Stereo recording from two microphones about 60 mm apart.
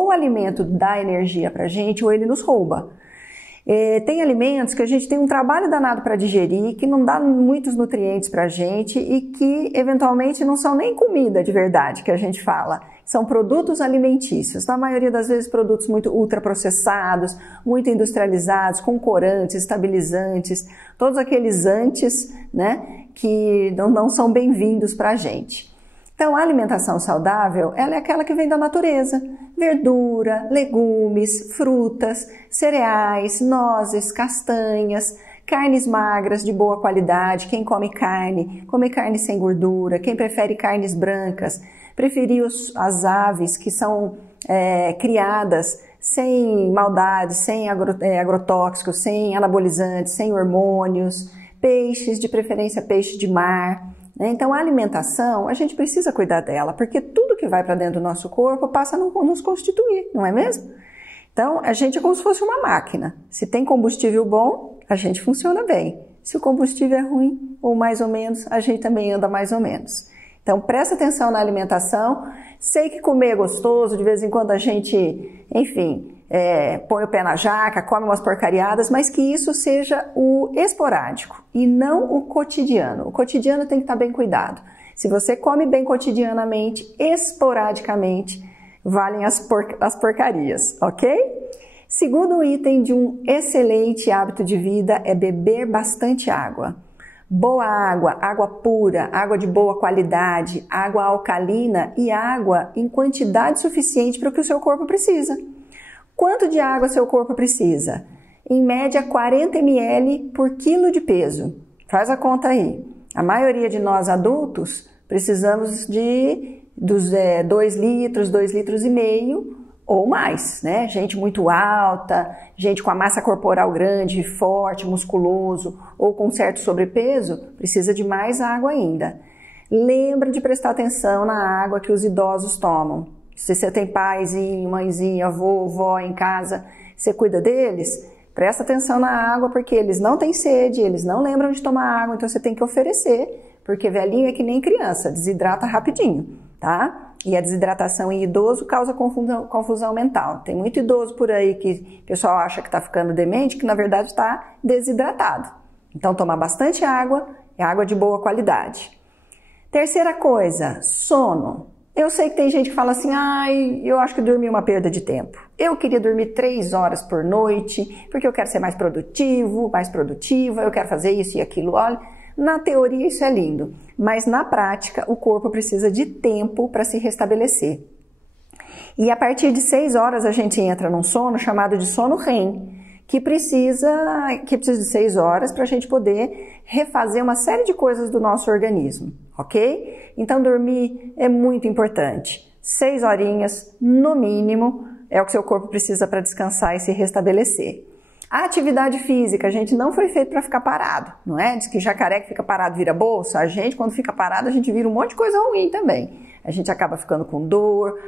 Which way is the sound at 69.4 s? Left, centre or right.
Right.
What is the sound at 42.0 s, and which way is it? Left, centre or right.
A woman's voice, right.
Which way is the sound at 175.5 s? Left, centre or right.
Right.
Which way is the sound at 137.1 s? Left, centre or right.
Right.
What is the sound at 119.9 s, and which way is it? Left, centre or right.
A woman's voice, right.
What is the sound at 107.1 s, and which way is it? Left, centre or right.
A woman's voice, right.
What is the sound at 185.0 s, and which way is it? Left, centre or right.
A woman's voice, right.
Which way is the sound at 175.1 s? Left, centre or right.
Right.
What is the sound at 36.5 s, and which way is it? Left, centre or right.
A woman's voice, right.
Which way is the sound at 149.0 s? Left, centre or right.
Right.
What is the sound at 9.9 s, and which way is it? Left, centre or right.
A woman's voice, right.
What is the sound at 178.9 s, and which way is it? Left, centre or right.
A woman's voice, right.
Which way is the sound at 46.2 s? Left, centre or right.
Right.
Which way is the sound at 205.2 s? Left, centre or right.
Right.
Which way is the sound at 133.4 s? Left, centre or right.
Right.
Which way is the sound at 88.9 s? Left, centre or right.
Right.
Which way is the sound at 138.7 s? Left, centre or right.
Right.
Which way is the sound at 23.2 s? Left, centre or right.
Right.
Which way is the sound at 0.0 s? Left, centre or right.
Right.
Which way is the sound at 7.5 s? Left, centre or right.
Right.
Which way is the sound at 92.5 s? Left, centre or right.
Right.